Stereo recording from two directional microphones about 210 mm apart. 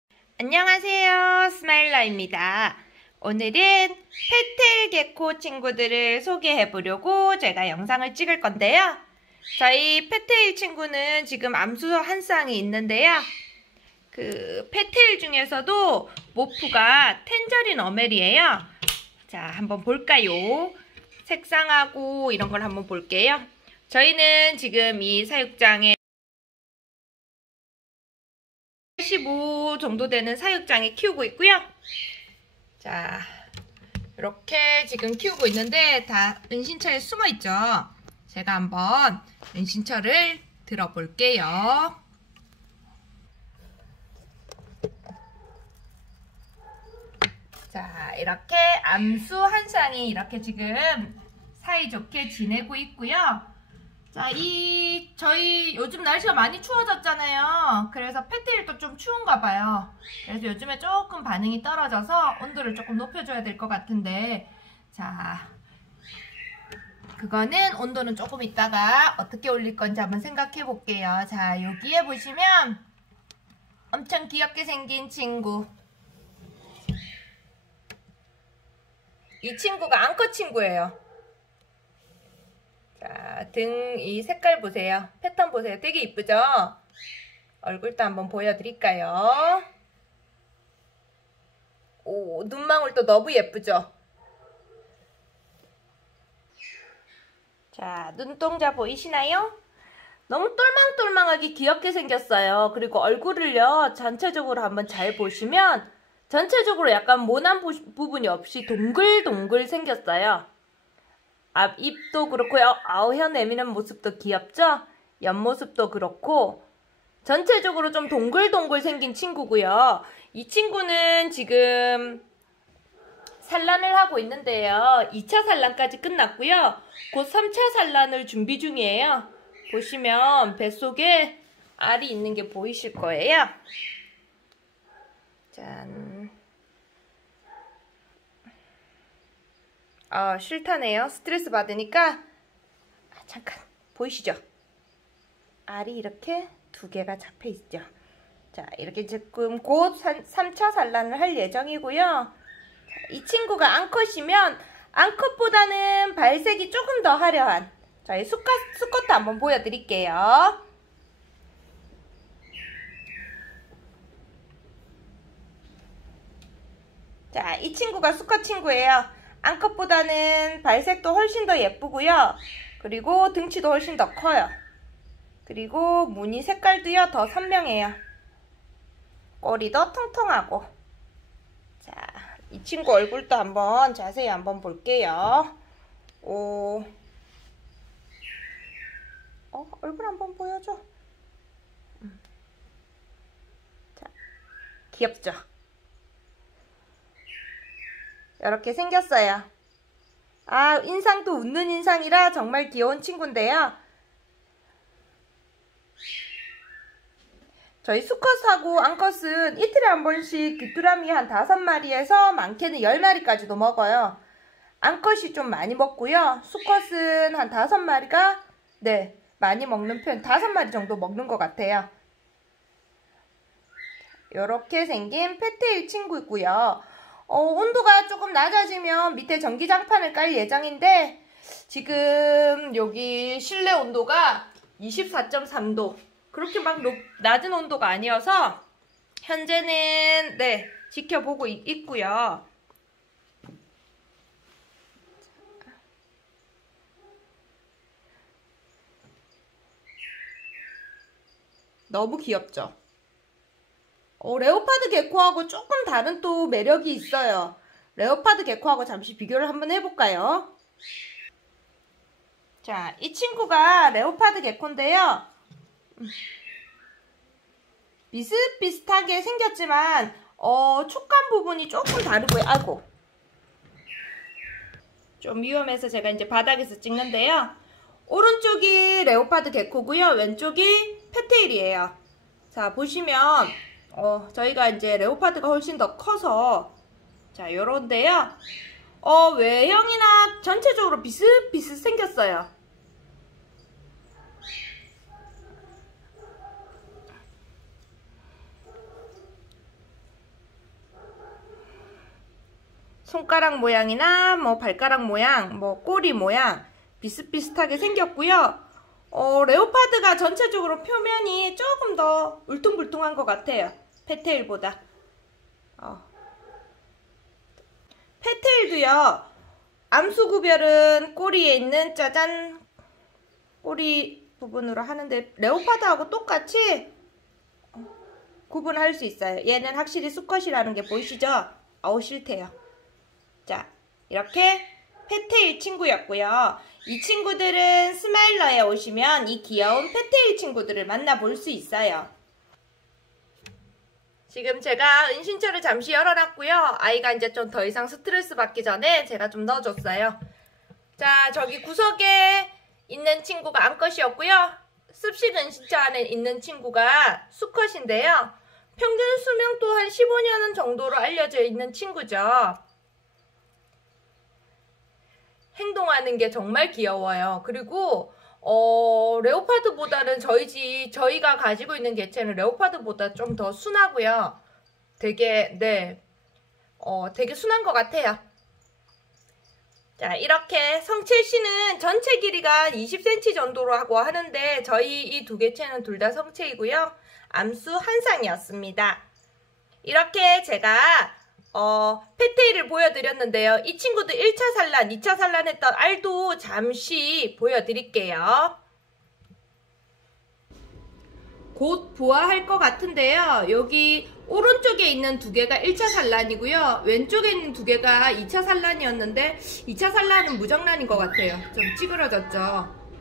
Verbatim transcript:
안녕하세요, 스마일러입니다. 오늘은 페틀게코 친구들을 소개해 보려고 제가 영상을 찍을 건데요. 저희 페틀 친구는 지금 암수 한 쌍이 있는데요. 그 페틀 중에서도 모프가 텐저린 어멜이에요. 자, 한번 볼까요? 색상하고 이런 걸 한번 볼게요. 저희는 지금 이 사육장에 팔십오 정도 되는 사육장에 키우고 있고요. 자, 이렇게 지금 키우고 있는데 다 은신처에 숨어 있죠. 제가 한번 은신처를 들어볼게요. 자, 이렇게 암수 한 쌍이 이렇게 지금 사이좋게 지내고 있고요. 자, 이 저희 요즘 날씨가 많이 추워졌잖아요. 그래서 페틀도 좀 추운가 봐요. 그래서 요즘에 조금 반응이 떨어져서 온도를 조금 높여줘야 될 것 같은데, 자, 그거는 온도는 조금 있다가 어떻게 올릴 건지 한번 생각해 볼게요. 자, 여기에 보시면 엄청 귀엽게 생긴 친구, 이 친구가 앙컷 친구예요. 자, 등 이 색깔 보세요. 패턴 보세요. 되게 이쁘죠? 얼굴도 한번 보여드릴까요? 오, 눈망울도 너무 예쁘죠? 자, 눈동자 보이시나요? 너무 똘망똘망하게 귀엽게 생겼어요. 그리고 얼굴을요, 전체적으로 한번 잘 보시면 전체적으로 약간 모난 부분이 없이 동글동글 생겼어요. 앞 입도 그렇고요. 아우, 혀 내미는 모습도 귀엽죠? 옆모습도 그렇고 전체적으로 좀 동글동글 생긴 친구고요. 이 친구는 지금 산란을 하고 있는데요. 이 차 산란까지 끝났고요. 곧 삼 차 산란을 준비 중이에요. 보시면 뱃속에 알이 있는 게 보이실 거예요. 짠. 아, 싫다네요. 스트레스 받으니까. 아, 잠깐 보이시죠? 알이 이렇게 두 개가 잡혀 있죠. 자, 이렇게 지금 곧 삼 차 산란을 할 예정이고요. 자, 이 친구가 앙컷이면 앙컷보다는 발색이 조금 더 화려한, 자, 이 수컷, 수컷도 한번 보여드릴게요. 자, 이 친구가 수컷 친구예요. 앙컷보다는 발색도 훨씬 더 예쁘고요. 그리고 등치도 훨씬 더 커요. 그리고 무늬 색깔도요, 더 선명해요. 꼬리도 통통하고. 자, 이 친구 얼굴도 한번 자세히 한번 볼게요. 오, 어, 얼굴 한번 보여줘. 자, 귀엽죠? 이렇게 생겼어요. 아, 인상도 웃는 인상이라 정말 귀여운 친구인데요. 저희 수컷하고 앙컷은 이틀에 한 번씩 귀뚜라미 한 다섯 마리에서 많게는 열 마리까지도 먹어요. 앙컷이 좀 많이 먹고요. 수컷은 한 다섯 마리가, 네, 많이 먹는 편, 다섯 마리 정도 먹는 것 같아요. 이렇게 생긴 페트일 친구고요. 어, 온도가 조금 낮아지면 밑에 전기장판을 깔 예정인데 지금 여기 실내 온도가 이십사 점 삼 도, 그렇게 막 높, 낮은 온도가 아니어서 현재는 네 지켜보고 있, 있고요. 너무 귀엽죠? 어, 레오파드 개코하고 조금 다른 또 매력이 있어요. 레오파드 개코하고 잠시 비교를 한번 해볼까요? 자, 이 친구가 레오파드 개코인데요. 비슷비슷하게 생겼지만 어, 촉감 부분이 조금 다르고요. 아이고, 좀 위험해서 제가 이제 바닥에서 찍는데요. 오른쪽이 레오파드 개코고요. 왼쪽이 페테일이에요. 자, 보시면 어, 저희가 이제 레오파드가 훨씬 더 커서 자, 요런데요. 어, 외형이나 전체적으로 비슷비슷 생겼어요. 손가락 모양이나 뭐 발가락 모양, 뭐 꼬리 모양 비슷비슷하게 생겼고요. 어, 레오파드가 전체적으로 표면이 조금 더 울퉁불퉁한 것 같아요. 페테일보다. 어. 페테일도요. 암수 구별은 꼬리에 있는 짜잔 꼬리 부분으로 하는데 레오파드하고 똑같이 구분할 수 있어요. 얘는 확실히 수컷이라는 게 보이시죠? 어우, 싫대요. 자, 이렇게 페테일 친구였고요. 이 친구들은 스마일러에 오시면 이 귀여운 페테일 친구들을 만나볼 수 있어요. 지금 제가 은신처를 잠시 열어놨고요. 아이가 이제 좀 더 이상 스트레스 받기 전에 제가 좀 넣어줬어요. 자, 저기 구석에 있는 친구가 암컷이었고요. 습식 은신처 안에 있는 친구가 수컷인데요. 평균 수명도 한 십오 년 정도로 알려져 있는 친구죠. 행동하는 게 정말 귀여워요. 그리고 어, 레오파드보다는 저희 집, 저희가 가지고 있는 개체는 레오파드보다 좀 더 순하고요. 되게, 네, 어, 되게 순한 것 같아요. 자, 이렇게 성체씨는 전체 길이가 이십 센티미터 정도라고 하는데 저희 이 두 개체는 둘 다 성체이고요. 암수 한 쌍이었습니다. 이렇게 제가 어, 페테일을 보여드렸는데요. 이 친구도 일 차 산란, 이 차 산란했던 알도 잠시 보여드릴게요. 곧 부화할 것 같은데요. 여기 오른쪽에 있는 두 개가 일 차 산란이고요. 왼쪽에 있는 두 개가 이 차 산란이었는데 이 차 산란은 무정란인 것 같아요. 좀 찌그러졌죠.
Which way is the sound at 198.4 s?
10° right (ahead or behind).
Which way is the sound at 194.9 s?
10° right (ahead or behind).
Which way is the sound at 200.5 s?
15° right (ahead or behind).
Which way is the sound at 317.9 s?
10° left (ahead or behind).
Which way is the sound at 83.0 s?
10° right (ahead or behind).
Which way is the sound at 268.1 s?
15° right (ahead or behind).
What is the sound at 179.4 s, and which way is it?
A woman's voice, 10° right (ahead or behind).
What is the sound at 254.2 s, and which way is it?
Speech, 15° right (ahead or behind).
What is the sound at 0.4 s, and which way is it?
A woman's voice, 5° left (ahead or behind).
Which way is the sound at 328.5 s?
15° left (ahead or behind).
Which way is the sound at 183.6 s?
10° left (ahead or behind).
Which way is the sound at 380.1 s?
5° right (ahead or behind).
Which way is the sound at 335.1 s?
20° left (ahead or behind).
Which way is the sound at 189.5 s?
15° right (ahead or behind).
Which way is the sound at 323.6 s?
15° left (ahead or behind).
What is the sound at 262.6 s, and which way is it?
Speech, centre (ahead or behind).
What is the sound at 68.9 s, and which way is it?
A woman's voice, 15° right (ahead or behind).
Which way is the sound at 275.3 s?
25° left (ahead or behind).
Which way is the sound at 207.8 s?
10° right (ahead or behind).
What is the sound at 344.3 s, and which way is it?
A woman's voice, centre (ahead or behind).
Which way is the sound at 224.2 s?
10° right (ahead or behind).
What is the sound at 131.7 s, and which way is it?
Speech, 25° left (ahead or behind).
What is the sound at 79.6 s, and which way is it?
Speech, 15° right (ahead or behind).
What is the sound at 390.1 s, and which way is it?
A woman's voice, centre (ahead or behind).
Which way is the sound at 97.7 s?
5° left (ahead or behind).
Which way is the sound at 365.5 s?
5° right (ahead or behind).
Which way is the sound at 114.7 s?
10° left (ahead or behind).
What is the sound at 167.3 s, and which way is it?
A woman's voice, 10° right (ahead or behind).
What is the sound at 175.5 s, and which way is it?
A woman's voice, 10° right (ahead or behind).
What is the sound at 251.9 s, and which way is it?
A child's voice, 15° right (ahead or behind).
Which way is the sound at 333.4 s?
20° left (ahead or behind).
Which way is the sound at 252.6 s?
15° right (ahead or behind).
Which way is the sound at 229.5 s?
15° right (ahead or behind).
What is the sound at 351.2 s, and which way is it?
A woman's voice, centre (ahead or behind).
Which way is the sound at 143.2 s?
5° right (ahead or behind).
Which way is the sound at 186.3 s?
5° left (ahead or behind).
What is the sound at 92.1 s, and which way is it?
Speech, 10° right (ahead or behind).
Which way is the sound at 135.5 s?
10° left (ahead or behind).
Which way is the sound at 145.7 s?
10° right (ahead or behind).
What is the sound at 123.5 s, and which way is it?
A woman's voice, 10° left (ahead or behind).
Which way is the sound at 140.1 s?
5° left (ahead or behind).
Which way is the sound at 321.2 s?
15° left (ahead or behind).